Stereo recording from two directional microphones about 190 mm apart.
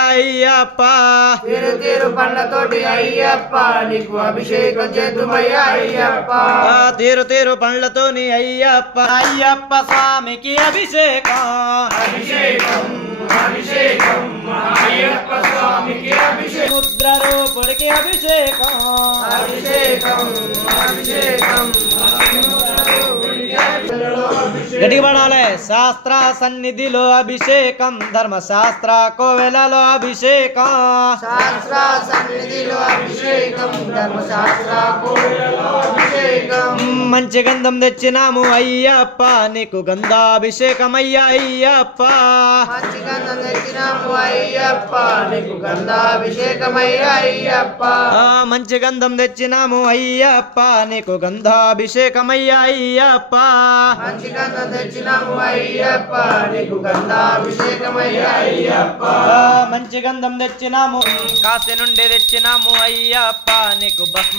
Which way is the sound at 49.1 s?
40° left (ahead or behind).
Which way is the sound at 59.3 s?
30° left (ahead or behind).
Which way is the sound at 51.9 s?
75° left (ahead or behind).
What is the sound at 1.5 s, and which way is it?
Chant, 5° right (ahead or behind).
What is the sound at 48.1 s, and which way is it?
Mantra, 80° left.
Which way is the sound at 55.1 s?
Centre (ahead or behind).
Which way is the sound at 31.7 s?
Centre (ahead or behind).